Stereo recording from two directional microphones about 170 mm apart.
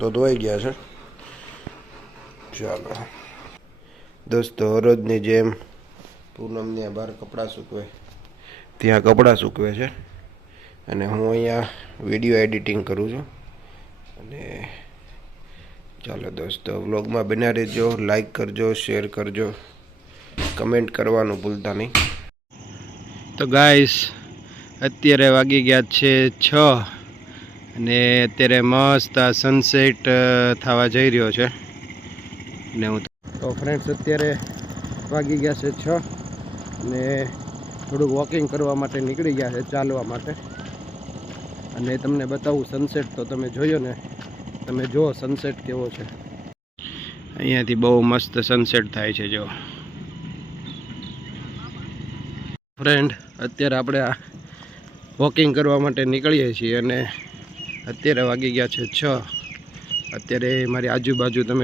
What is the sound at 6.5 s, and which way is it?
Speech, 20° right (ahead or behind).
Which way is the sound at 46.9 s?
15° left (ahead or behind).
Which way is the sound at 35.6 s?
30° right (ahead or behind).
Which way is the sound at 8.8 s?
50° right (ahead or behind).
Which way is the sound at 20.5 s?
5° right (ahead or behind).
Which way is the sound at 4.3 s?
Centre (ahead or behind).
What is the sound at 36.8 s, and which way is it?
Speech, 15° left (ahead or behind).